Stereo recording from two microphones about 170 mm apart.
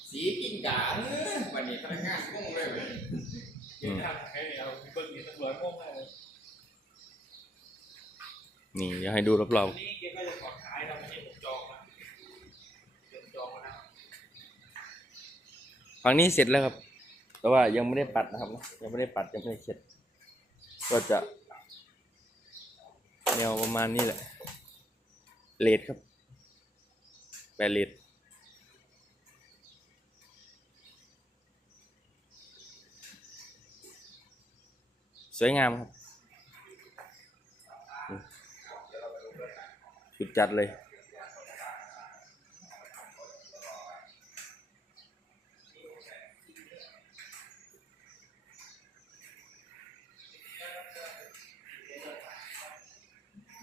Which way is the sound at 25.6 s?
10° left (ahead or behind).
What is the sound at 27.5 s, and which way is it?
Speech, 5° left (ahead or behind).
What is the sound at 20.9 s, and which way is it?
Speech, 15° left (ahead or behind).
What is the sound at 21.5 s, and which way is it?
Bird, 20° left (ahead or behind).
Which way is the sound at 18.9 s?
15° left (ahead or behind).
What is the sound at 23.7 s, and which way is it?
Speech, 15° left (ahead or behind).